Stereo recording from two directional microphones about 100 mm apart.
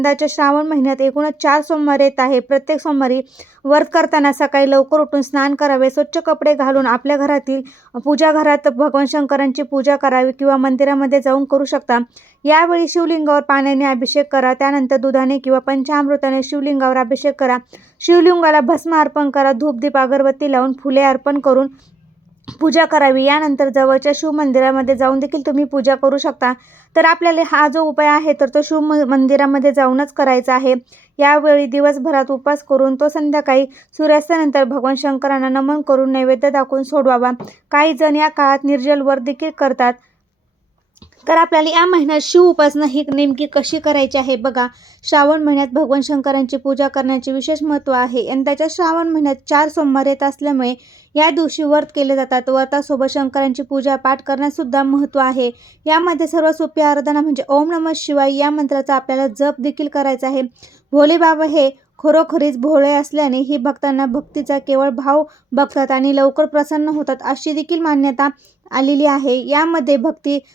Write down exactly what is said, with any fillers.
यंदाच्या श्रावण महिन्यात एकूणच चार सोमवार येत आहे. प्रत्येक सोमवारी व्रत करताना सकाळी लवकर उठून स्नान करावे, स्वच्छ कपडे घालून आपल्या घरातील पूजा घरात भगवान शंकरांची पूजा करावी किंवा मंदिरामध्ये जाऊन करू शकता. यावेळी शिवलिंगावर पाण्याने अभिषेक करा. त्यानंतर दुधाने किंवा पंचामृताने शिवलिंगावर अभिषेक करा. शिवलिंगाला भस्म अर्पण करा. धूप दीप अगरबत्ती लावून फुले अर्पण करून पूजा करावी. यानंतर जवळच्या शिव मंदिरामध्ये जाऊन देखील तुम्ही पूजा करू शकता. तर आपल्याला हा जो उपाय आहे तर तो शिव मंदिरामध्ये जाऊनच करायचा आहे. यावेळी दिवसभरात उपवास करून तो संध्याकाळी सूर्यास्तानंतर भगवान शंकरांना नमन करून नैवेद्य दाखवून सोडवावा. काही जण या काळात निर्जल व्रत देखील करतात. तर आपल्याला या महिन्यात शिव उपासना ही नेमकी कशी करायची आहे बघा. श्रावण महिन्यात भगवान शंकरांची पूजा करण्याचे विशेष महत्त्व आहे. यंदाच्या श्रावण महिन्यात चार सोमवार येत असल्यामुळे या दिवशी व्रत केले जातात. व्रतासोबत शंकरांची पूजा पाठ करण्यास सुद्धा महत्त्व आहे. यामध्ये सर्व सोपी आराधना म्हणजे ओम नमः शिवाय या मंत्राचा आपल्याला जप देखील करायचा आहे. भोले बाबा हे खरोखरीच भोळे असल्याने ही भक्तांना भक्तीचा केवळ भाव बघतात आणि लवकर प्रसन्न होतात अशी देखील मान्यता आलेली आहे. यामध्ये भक्ती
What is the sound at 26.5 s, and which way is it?
Speech, 20° left (ahead or behind).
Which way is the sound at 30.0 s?
20° left (ahead or behind).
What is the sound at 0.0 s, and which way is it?
Speech, 25° left (ahead or behind).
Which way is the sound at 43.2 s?
75° right (ahead or behind).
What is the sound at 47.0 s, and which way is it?
Speech, 35° right (ahead or behind).